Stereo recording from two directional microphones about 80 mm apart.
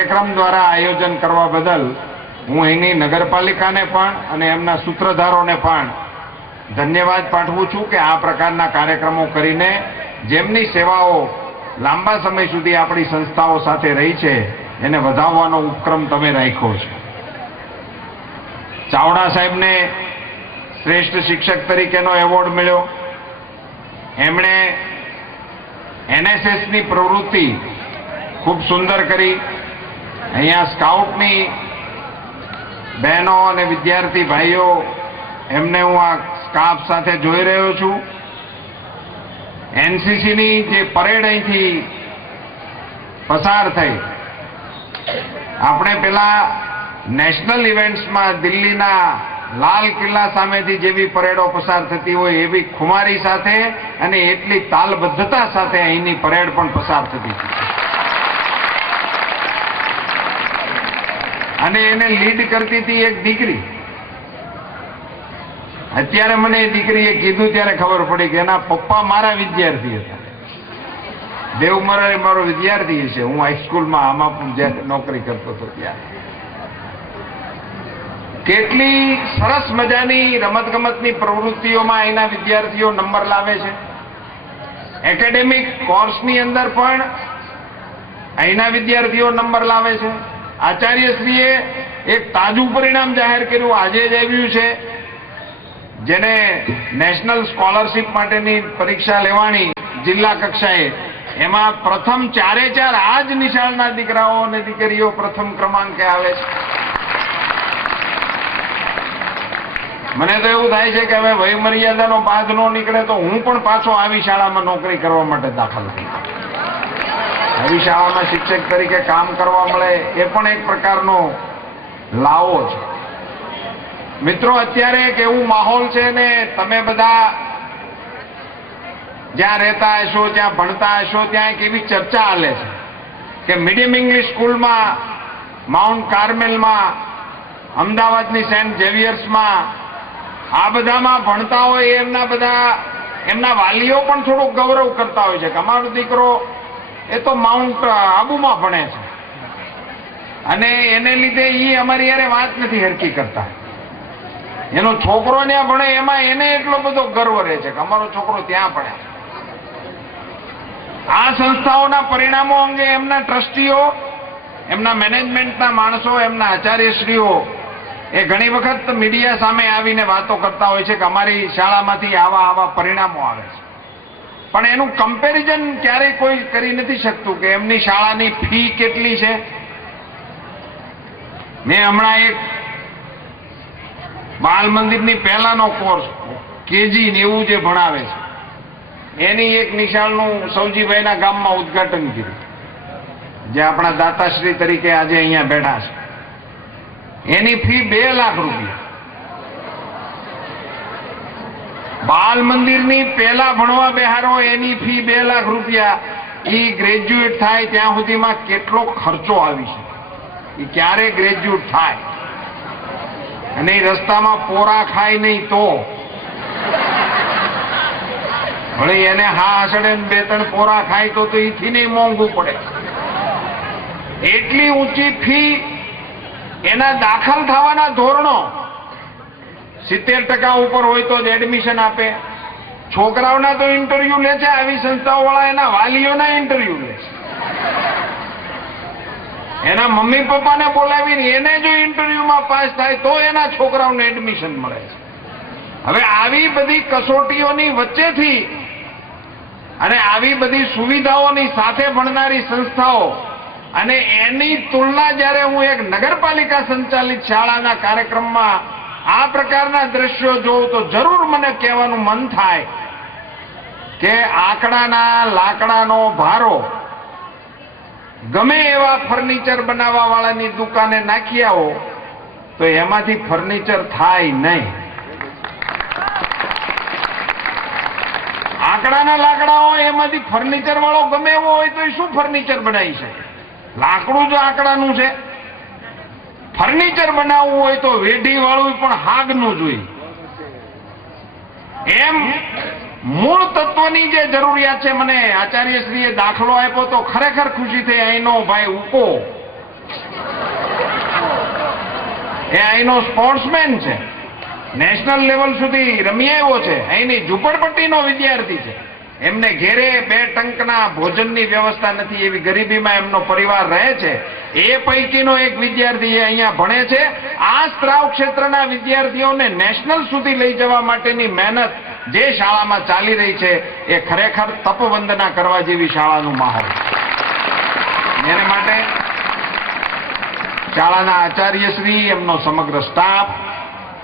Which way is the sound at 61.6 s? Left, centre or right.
Right.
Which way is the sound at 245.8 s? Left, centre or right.
Right.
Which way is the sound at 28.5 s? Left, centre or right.
Right.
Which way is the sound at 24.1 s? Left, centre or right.
Right.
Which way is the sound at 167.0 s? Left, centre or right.
Right.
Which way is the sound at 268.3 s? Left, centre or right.
Right.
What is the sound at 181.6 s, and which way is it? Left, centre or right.
A man's voice, right.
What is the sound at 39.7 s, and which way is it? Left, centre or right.
A man's voice, right.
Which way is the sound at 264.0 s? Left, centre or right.
Right.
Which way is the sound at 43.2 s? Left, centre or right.
Right.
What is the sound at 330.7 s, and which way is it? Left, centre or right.
A man's voice, right.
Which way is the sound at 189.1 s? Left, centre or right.
Right.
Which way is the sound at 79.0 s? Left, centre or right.
Right.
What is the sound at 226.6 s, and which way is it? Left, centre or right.
A man's voice, right.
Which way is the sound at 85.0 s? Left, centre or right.
Right.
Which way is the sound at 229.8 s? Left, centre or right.
Right.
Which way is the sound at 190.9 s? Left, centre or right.
Right.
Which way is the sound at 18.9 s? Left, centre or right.
Right.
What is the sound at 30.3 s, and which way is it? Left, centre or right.
A man's voice, right.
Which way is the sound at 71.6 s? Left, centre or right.
Right.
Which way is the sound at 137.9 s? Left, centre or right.
Right.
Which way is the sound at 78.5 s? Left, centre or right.
Right.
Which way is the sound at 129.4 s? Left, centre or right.
Right.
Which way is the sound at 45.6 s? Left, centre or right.
Right.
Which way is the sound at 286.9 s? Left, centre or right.
Right.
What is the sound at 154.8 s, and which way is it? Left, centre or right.
A man's voice, right.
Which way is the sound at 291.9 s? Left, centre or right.
Right.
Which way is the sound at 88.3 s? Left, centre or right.
Right.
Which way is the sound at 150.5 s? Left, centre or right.
Right.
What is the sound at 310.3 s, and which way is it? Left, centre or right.
A man's voice, right.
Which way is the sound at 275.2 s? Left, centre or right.
Right.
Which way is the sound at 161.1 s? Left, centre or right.
Right.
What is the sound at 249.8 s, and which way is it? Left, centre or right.
A woman's voice, right.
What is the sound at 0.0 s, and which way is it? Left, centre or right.
A man's voice, right.